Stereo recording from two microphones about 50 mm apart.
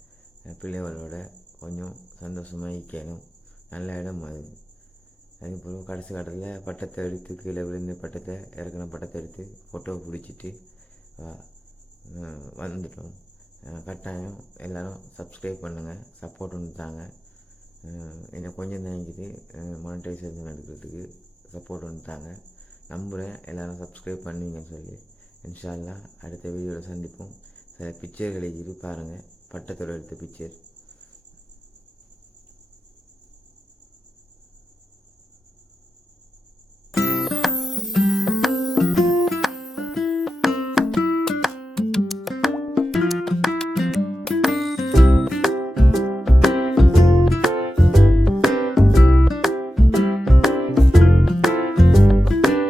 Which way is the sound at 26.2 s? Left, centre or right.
Left.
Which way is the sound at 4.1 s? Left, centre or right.
Centre.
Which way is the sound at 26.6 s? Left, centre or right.
Left.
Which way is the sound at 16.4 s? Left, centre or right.
Centre.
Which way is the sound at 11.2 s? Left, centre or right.
Centre.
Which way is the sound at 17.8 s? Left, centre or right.
Left.